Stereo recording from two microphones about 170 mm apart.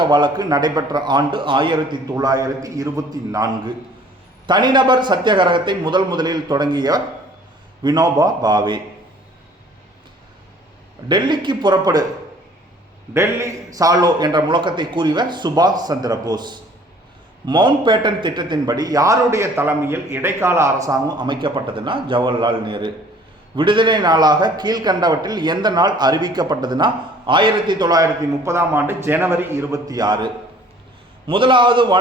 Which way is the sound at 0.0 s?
25° right (ahead or behind).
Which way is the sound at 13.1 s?
20° right (ahead or behind).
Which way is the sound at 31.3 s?
30° right (ahead or behind).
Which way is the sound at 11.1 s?
25° right (ahead or behind).